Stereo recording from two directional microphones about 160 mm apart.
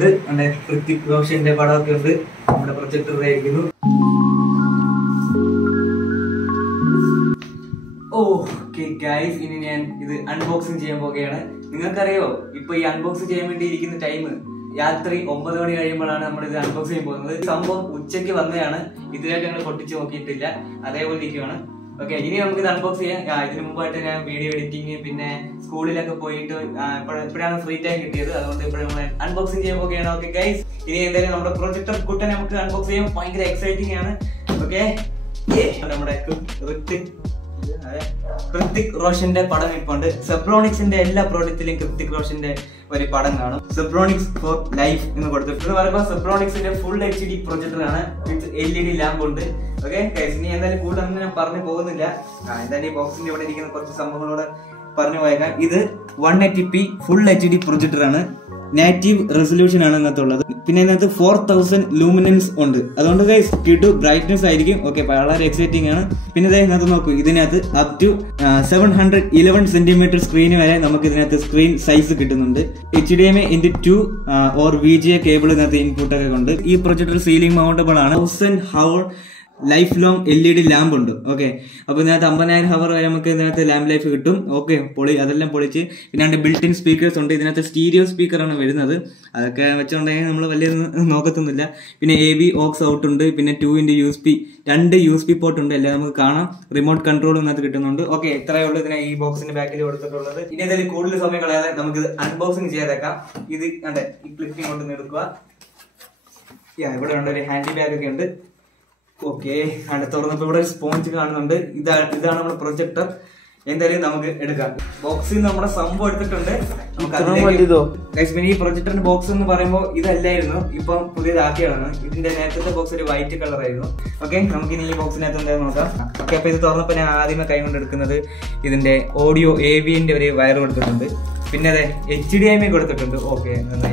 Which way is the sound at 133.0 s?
Centre (ahead or behind).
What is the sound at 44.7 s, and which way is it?
A man's voice, 5° left (ahead or behind).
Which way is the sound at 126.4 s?
60° left (ahead or behind).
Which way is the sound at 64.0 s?
55° left (ahead or behind).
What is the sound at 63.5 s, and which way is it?
Music, 30° left (ahead or behind).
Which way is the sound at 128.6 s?
90° left.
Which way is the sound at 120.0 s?
Centre (ahead or behind).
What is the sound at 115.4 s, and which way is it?
Speech, centre (ahead or behind).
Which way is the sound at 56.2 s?
90° left.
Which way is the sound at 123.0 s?
Centre (ahead or behind).